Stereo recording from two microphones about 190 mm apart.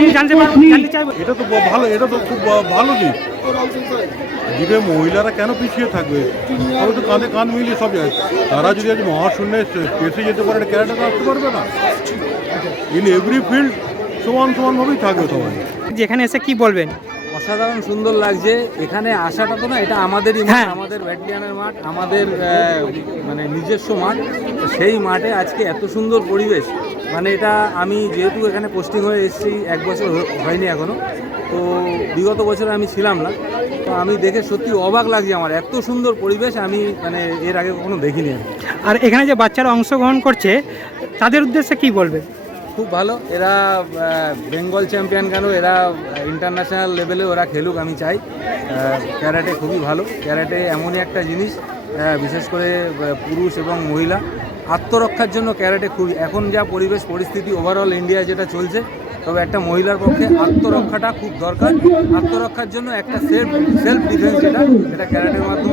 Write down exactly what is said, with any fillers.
জানতে জানতে চাইবো। এটা তো ভালো, এটা তো খুব ভালো দিক। দিকে মহিলারা কেন পিছিয়ে থাকবে? তবে তো কাঁধে কাঁধ মিলিয়ে সব যায়। তারা যদি আজ মহাশূন্যে পেশে যেতে পারে, ক্যারাটাতে আসতে পারবে না। ইন এভরি ফিল্ড সমান সমানভাবেই থাকবে সবাই। যেখানে এসে কি বলবেন? অসাধারণ সুন্দর লাগছে এখানে আসাটা। তো না, এটা আমাদেরই মাঠ, আমাদের ব্যাটালিয়ানের মাঠ, আমাদের মানে নিজস্ব মাঠ। সেই মাঠে আজকে এত সুন্দর পরিবেশ, মানে এটা আমি যেহেতু এখানে পোস্টিং হয়ে এসেছি, এক বছর হয়নি এখনও, তো বিগত বছরে আমি ছিলাম না, তো আমি দেখে সত্যি অবাক লাগছে আমার। এত সুন্দর পরিবেশ আমি মানে এর আগে কখনো দেখিনি। আর এখানে যে বাচ্চারা অংশগ্রহণ করছে তাদের উদ্দেশ্যে কি বলবে? খুব ভালো, এরা বেঙ্গল চ্যাম্পিয়ন কেন, এরা ইন্টারন্যাশনাল লেভেলে ওরা খেলুক আমি চাই। ক্যারাটে খুবই ভালো। ক্যারাটে এমনই একটা জিনিস, বিশেষ করে পুরুষ এবং মহিলা আত্মরক্ষার জন্য ক্যারাটে খুবই, এখন যা পরিবেশ পরিস্থিতি ওভারঅল ইন্ডিয়া যেটা চলছে, তবে একটা মহিলার পক্ষে আত্মরক্ষাটা খুব দরকার। আত্মরক্ষার জন্য একটা সেলফ সেলফ ডিফেন্স যেটা, এটা ক্যারাটের মাধ্যমে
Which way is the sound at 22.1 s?
20° left (ahead or behind).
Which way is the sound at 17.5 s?
15° left (ahead or behind).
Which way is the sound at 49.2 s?
15° left (ahead or behind).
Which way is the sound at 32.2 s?
15° left (ahead or behind).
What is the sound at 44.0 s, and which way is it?
Speech, 20° left (ahead or behind).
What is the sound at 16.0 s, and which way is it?
Speech, centre (ahead or behind).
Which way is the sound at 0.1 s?
5° left (ahead or behind).